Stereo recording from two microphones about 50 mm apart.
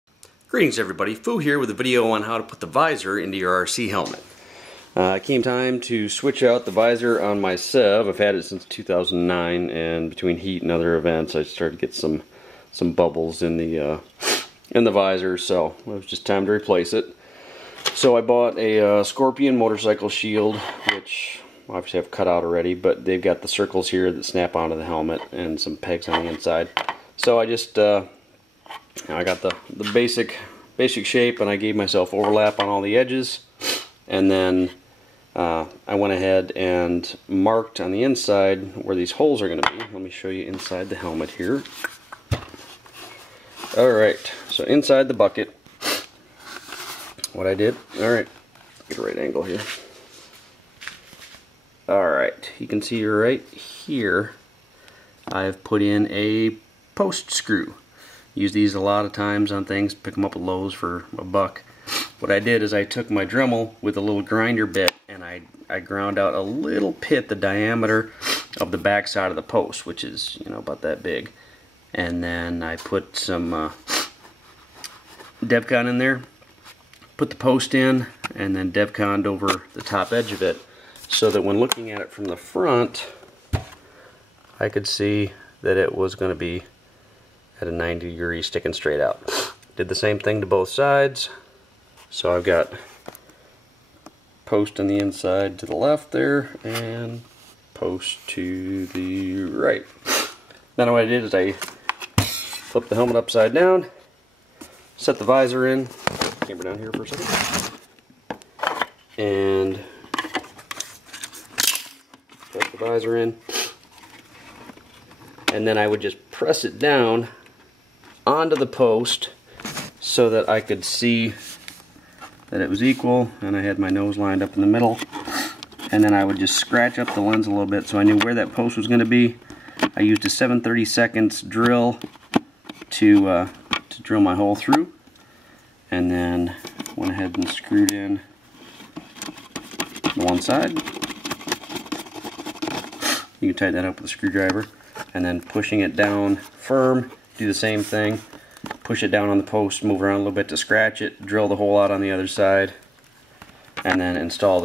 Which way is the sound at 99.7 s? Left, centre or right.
Right.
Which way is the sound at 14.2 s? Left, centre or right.
Left.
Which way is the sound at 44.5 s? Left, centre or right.
Left.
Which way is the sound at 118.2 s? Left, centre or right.
Right.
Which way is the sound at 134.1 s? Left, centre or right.
Centre.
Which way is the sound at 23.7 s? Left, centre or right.
Left.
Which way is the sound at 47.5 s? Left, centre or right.
Left.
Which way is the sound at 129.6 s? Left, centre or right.
Centre.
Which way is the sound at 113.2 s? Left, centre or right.
Right.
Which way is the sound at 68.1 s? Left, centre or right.
Centre.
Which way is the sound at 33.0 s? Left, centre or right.
Left.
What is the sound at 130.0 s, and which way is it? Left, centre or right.
Speech, left.